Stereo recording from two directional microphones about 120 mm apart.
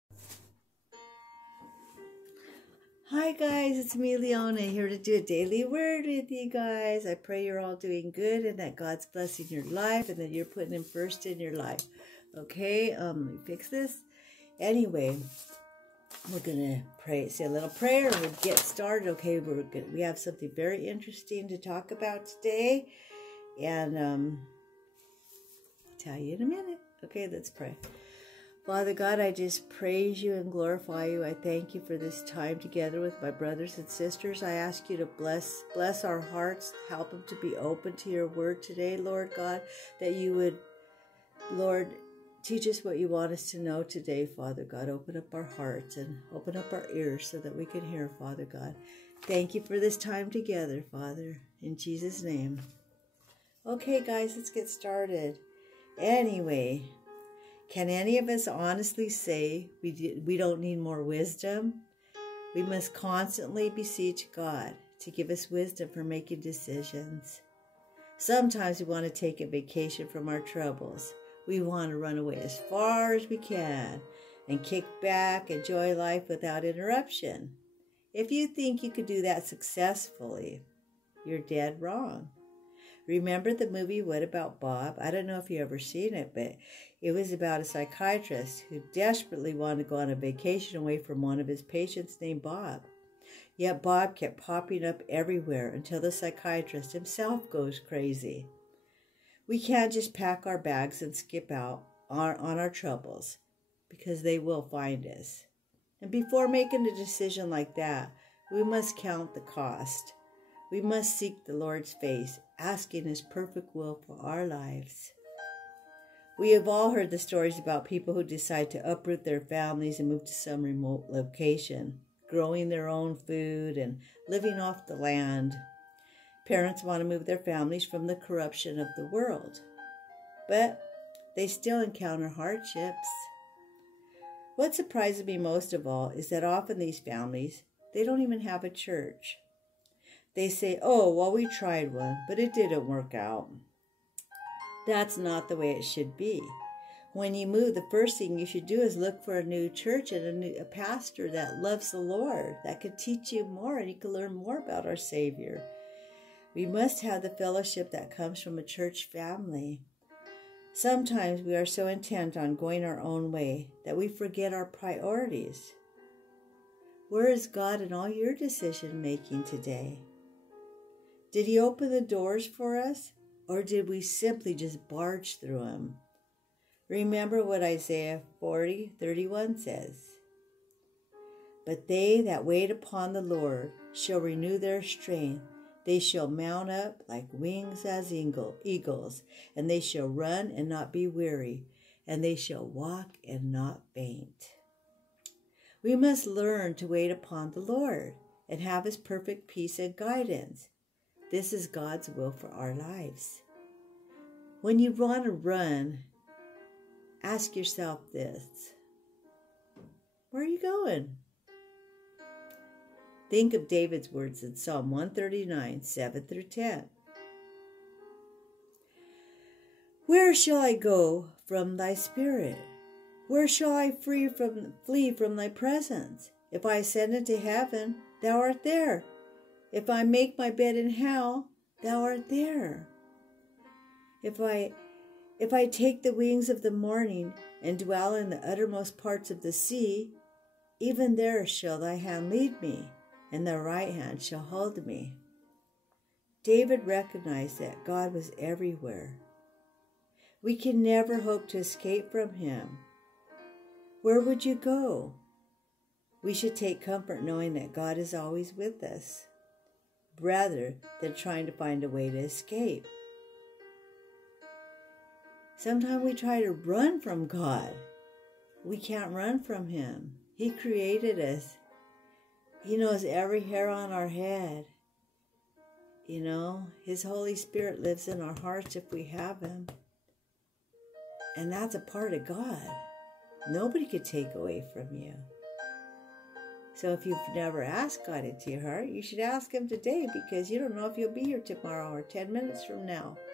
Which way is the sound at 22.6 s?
Centre (ahead or behind).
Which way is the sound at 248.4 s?
Centre (ahead or behind).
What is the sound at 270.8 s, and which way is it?
Speech, centre (ahead or behind).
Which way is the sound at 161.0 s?
Centre (ahead or behind).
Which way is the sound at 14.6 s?
Centre (ahead or behind).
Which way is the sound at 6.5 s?
70° left (ahead or behind).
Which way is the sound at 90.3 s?
Centre (ahead or behind).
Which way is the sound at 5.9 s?
55° left (ahead or behind).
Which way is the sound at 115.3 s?
35° right (ahead or behind).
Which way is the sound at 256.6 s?
Centre (ahead or behind).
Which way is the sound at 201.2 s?
Centre (ahead or behind).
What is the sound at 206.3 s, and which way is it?
Music, 40° right (ahead or behind).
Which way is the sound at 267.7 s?
35° right (ahead or behind).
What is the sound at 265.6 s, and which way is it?
Speech, centre (ahead or behind).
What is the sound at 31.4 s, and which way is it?
Speech, 25° right (ahead or behind).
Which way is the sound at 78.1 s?
Centre (ahead or behind).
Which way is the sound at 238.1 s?
5° right (ahead or behind).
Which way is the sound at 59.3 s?
65° left (ahead or behind).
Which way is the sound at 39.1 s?
30° right (ahead or behind).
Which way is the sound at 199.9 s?
50° left (ahead or behind).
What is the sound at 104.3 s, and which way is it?
Speech, centre (ahead or behind).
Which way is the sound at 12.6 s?
80° left.